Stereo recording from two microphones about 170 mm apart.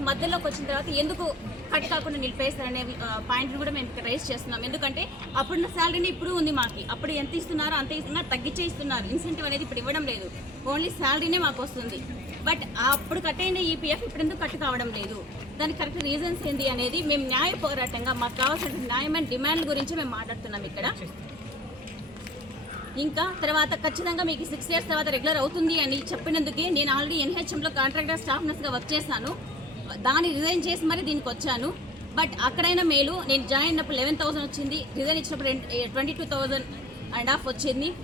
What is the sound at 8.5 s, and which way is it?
A woman's voice, 15° right (ahead or behind).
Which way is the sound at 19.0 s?
25° right (ahead or behind).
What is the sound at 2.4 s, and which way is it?
A woman's voice, 20° right (ahead or behind).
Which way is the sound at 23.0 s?
25° right (ahead or behind).